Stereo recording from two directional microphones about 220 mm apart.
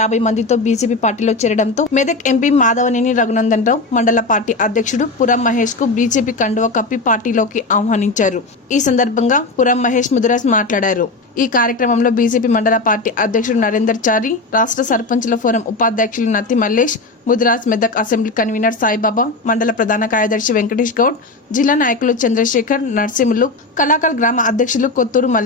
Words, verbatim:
యాభై మందితో బీజేపీ పార్టీలో చేరడంతో మెదక్ ఎంపీ మాధవనేని రఘునందన్ రావు మండల పార్టీ అధ్యక్షుడు పురం మహేష్ కు బీజేపీ కండువ కప్పి పార్టీలోకి ఆహ్వానించారు. ఈ సందర్భంగా పురం మహేష్ ముదిరాజ్ మాట్లాడారు. ఈ కార్యక్రమంలో బీజేపీ మండల పార్టీ అధ్యక్షుడు నరేందర్ చారి, రాష్ట్ర సర్పంచుల ఫోరం ఉపాధ్యక్షులు నత్తి మల్లేష్, ముదిరాజ్ మెదక్ అసెంబ్లీ కన్వీనర్ సాయిబాబా, మండల ప్రధాన కార్యదర్శి వెంకటేష్ గౌడ్, జిల్లా నాయకులు చంద్రశేఖర్, నర్సింహులు, కలాకల్ గ్రామ అధ్యక్షులు కొత్తూరు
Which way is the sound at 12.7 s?
35° left (ahead or behind).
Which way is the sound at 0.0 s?
30° left (ahead or behind).